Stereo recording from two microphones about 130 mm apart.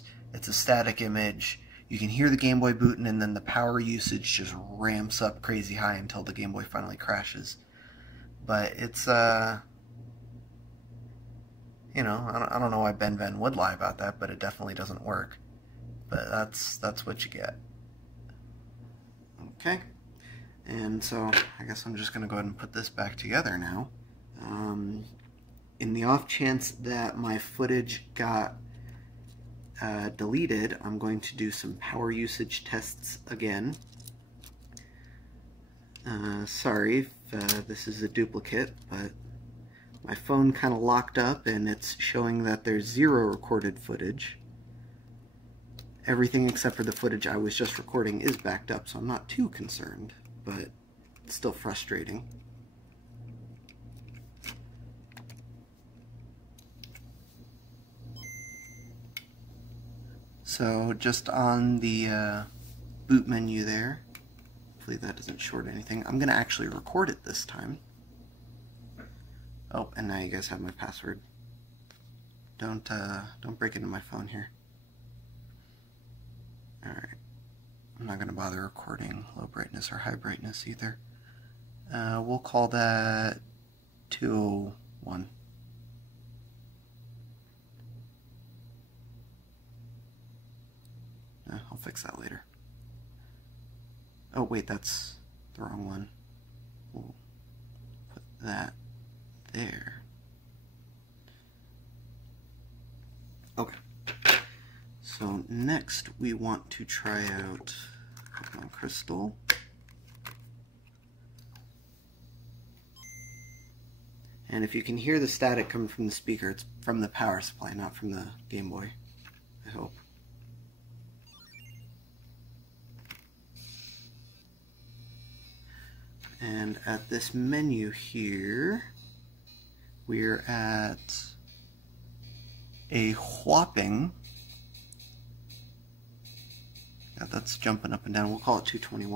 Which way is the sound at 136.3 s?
20° right (ahead or behind).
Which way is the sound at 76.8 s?
35° right (ahead or behind).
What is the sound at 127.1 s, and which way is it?
Speech, 30° right (ahead or behind).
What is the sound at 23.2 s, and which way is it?
Speech, 30° right (ahead or behind).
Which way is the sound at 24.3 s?
15° right (ahead or behind).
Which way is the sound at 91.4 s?
40° right (ahead or behind).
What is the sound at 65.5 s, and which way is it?
Speech, 35° right (ahead or behind).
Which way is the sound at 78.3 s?
40° right (ahead or behind).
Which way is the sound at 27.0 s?
30° right (ahead or behind).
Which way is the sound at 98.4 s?
35° right (ahead or behind).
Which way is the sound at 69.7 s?
30° right (ahead or behind).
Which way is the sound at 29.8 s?
30° right (ahead or behind).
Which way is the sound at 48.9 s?
40° right (ahead or behind).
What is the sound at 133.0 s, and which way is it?
Speech, 50° right (ahead or behind).